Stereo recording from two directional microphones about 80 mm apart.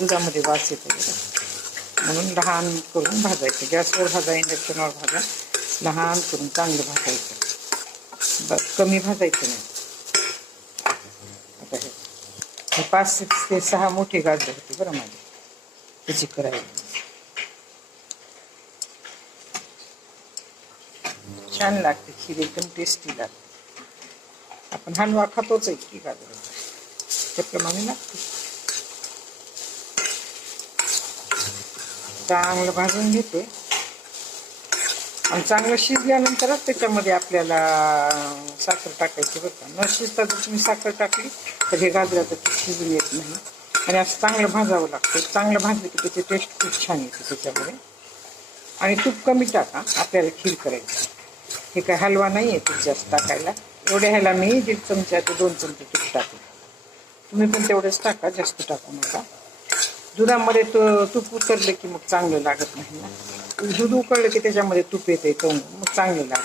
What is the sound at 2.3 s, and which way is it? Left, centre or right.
Stir, centre.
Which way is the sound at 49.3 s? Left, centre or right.
Centre.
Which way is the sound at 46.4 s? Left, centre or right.
Right.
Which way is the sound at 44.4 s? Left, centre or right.
Centre.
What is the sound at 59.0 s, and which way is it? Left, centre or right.
Stir, right.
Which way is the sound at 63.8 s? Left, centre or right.
Centre.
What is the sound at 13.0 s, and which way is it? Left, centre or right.
Stir, right.